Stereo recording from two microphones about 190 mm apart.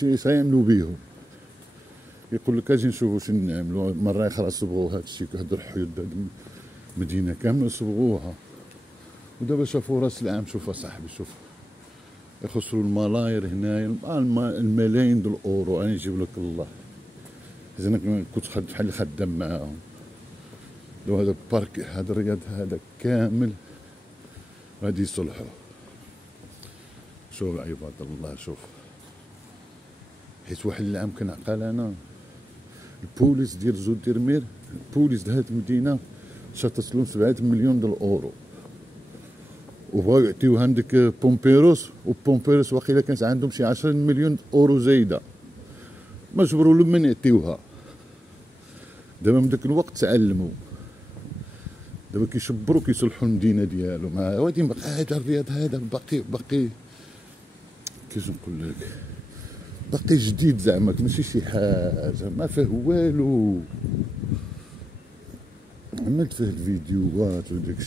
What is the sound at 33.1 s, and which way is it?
Speech, 20° right (ahead or behind).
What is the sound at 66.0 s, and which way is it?
Speech, 25° right (ahead or behind).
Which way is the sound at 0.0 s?
20° right (ahead or behind).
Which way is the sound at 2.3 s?
10° right (ahead or behind).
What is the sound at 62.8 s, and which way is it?
Speech, 5° left (ahead or behind).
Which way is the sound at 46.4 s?
15° right (ahead or behind).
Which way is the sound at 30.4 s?
Centre (ahead or behind).